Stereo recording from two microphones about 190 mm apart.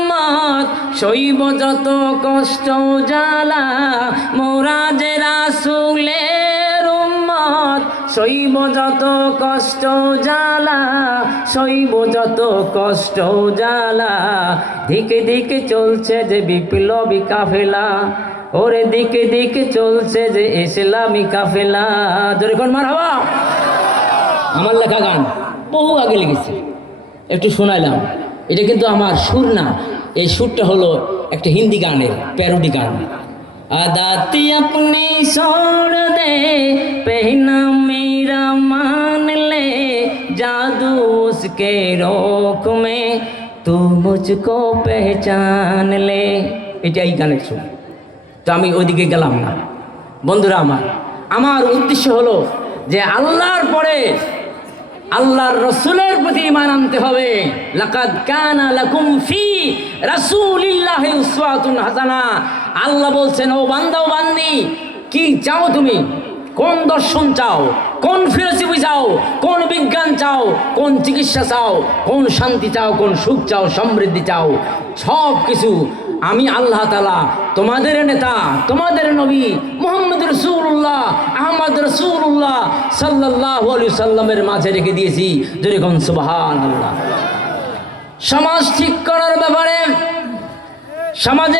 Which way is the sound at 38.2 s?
Centre (ahead or behind).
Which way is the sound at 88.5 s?
Centre (ahead or behind).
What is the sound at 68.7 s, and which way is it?
A man's voice, centre (ahead or behind).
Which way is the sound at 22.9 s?
5° right (ahead or behind).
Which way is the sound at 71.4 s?
5° right (ahead or behind).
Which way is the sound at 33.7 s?
30° left (ahead or behind).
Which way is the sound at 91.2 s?
Centre (ahead or behind).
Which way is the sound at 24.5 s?
25° left (ahead or behind).